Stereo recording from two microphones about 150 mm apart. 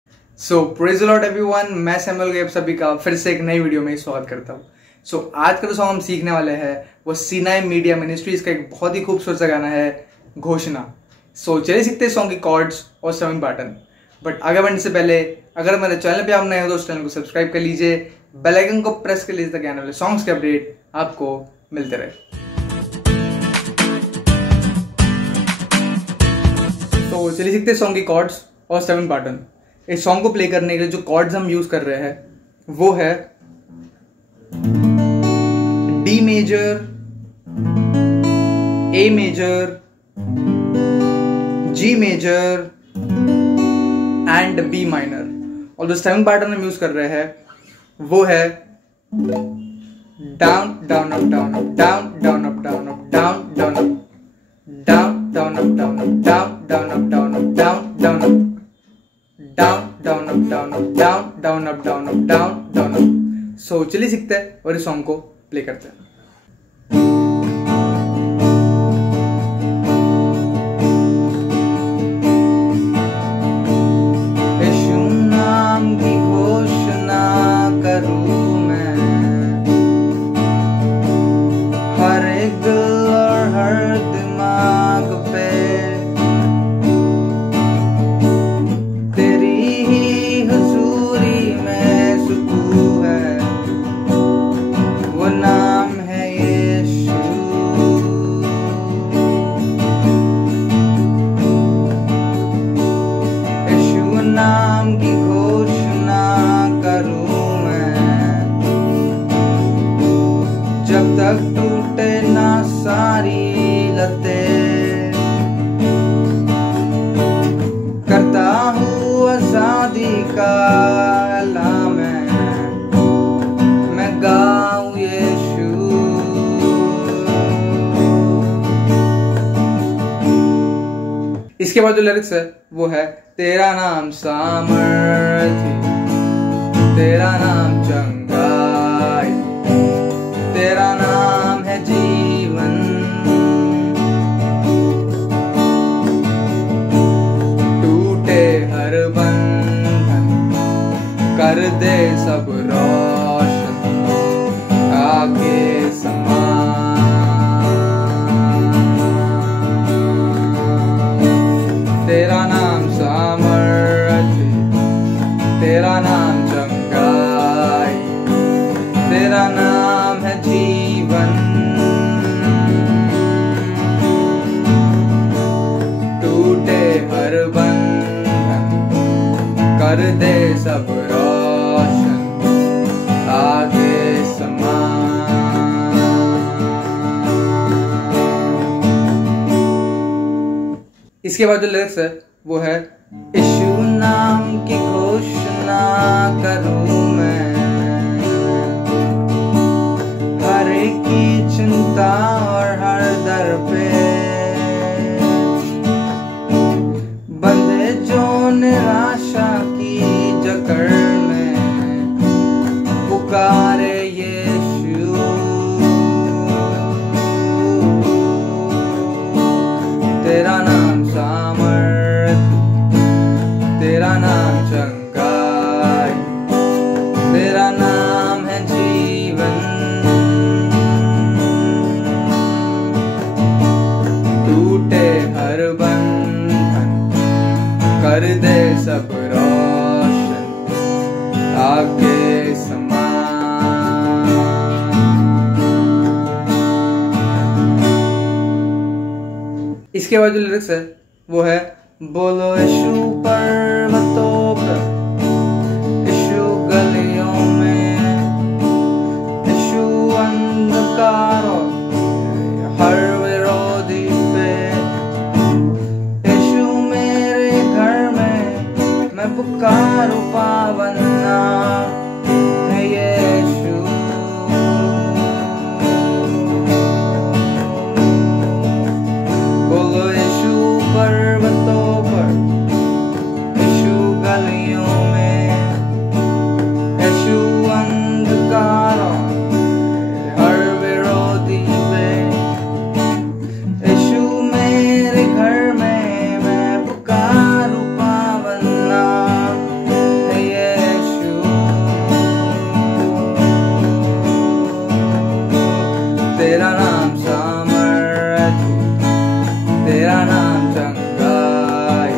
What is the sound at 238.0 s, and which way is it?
Music, 10° right (ahead or behind).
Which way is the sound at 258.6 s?
25° right (ahead or behind).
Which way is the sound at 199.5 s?
25° right (ahead or behind).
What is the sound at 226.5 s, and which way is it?
Music, 20° right (ahead or behind).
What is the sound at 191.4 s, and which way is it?
Speech, 10° right (ahead or behind).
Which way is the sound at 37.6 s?
25° right (ahead or behind).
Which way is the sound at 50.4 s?
5° right (ahead or behind).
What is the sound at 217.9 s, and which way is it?
Music, 25° right (ahead or behind).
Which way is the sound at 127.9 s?
25° right (ahead or behind).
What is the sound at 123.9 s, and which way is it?
Music, 10° right (ahead or behind).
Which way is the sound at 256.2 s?
10° right (ahead or behind).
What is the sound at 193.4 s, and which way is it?
Music, 10° right (ahead or behind).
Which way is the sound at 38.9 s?
5° right (ahead or behind).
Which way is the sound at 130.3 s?
25° right (ahead or behind).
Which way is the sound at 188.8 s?
25° right (ahead or behind).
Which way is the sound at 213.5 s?
10° right (ahead or behind).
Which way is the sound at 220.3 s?
10° right (ahead or behind).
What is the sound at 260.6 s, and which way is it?
Music, 25° right (ahead or behind).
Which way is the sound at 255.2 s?
25° right (ahead or behind).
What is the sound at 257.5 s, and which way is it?
Music, 10° right (ahead or behind).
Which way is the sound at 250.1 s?
10° right (ahead or behind).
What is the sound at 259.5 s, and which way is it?
Music, 5° right (ahead or behind).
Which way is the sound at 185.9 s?
25° right (ahead or behind).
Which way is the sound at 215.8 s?
25° right (ahead or behind).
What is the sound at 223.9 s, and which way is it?
Music, 10° right (ahead or behind).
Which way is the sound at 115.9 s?
25° right (ahead or behind).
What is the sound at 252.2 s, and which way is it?
Music, 5° right (ahead or behind).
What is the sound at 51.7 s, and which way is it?
Music, 5° right (ahead or behind).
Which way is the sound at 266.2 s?
5° right (ahead or behind).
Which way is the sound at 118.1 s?
5° right (ahead or behind).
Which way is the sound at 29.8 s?
5° right (ahead or behind).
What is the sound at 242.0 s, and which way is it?
Music, 15° right (ahead or behind).